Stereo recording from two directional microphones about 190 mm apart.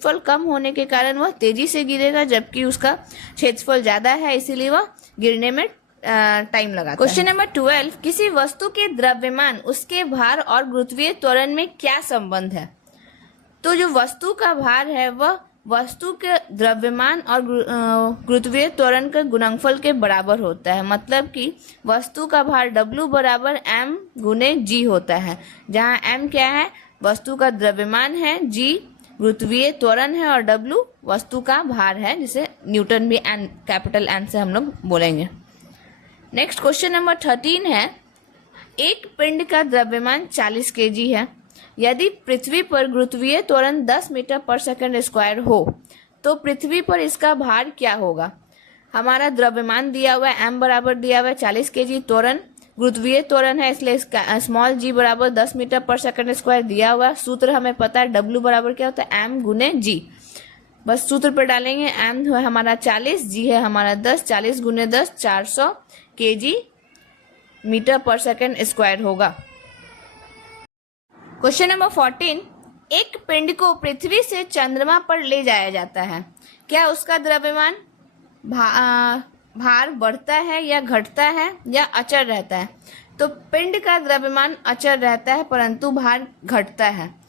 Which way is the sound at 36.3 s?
50° left (ahead or behind).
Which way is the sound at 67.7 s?
45° left (ahead or behind).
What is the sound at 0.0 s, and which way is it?
A woman's voice, 50° left (ahead or behind).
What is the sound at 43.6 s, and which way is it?
A woman's voice, 45° left (ahead or behind).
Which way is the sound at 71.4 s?
45° left (ahead or behind).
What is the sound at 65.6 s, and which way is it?
Speech, 50° left (ahead or behind).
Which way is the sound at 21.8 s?
50° left (ahead or behind).